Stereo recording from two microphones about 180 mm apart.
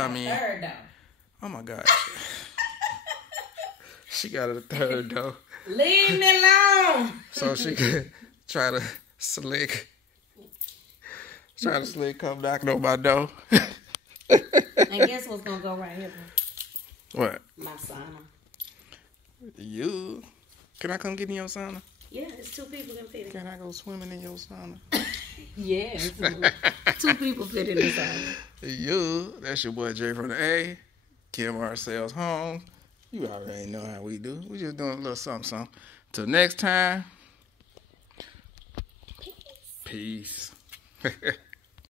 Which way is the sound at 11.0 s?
10° left (ahead or behind).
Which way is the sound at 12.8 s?
15° right (ahead or behind).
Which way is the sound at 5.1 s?
Centre (ahead or behind).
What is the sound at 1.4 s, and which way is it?
Speech, 5° left (ahead or behind).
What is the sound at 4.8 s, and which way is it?
Speech, 15° right (ahead or behind).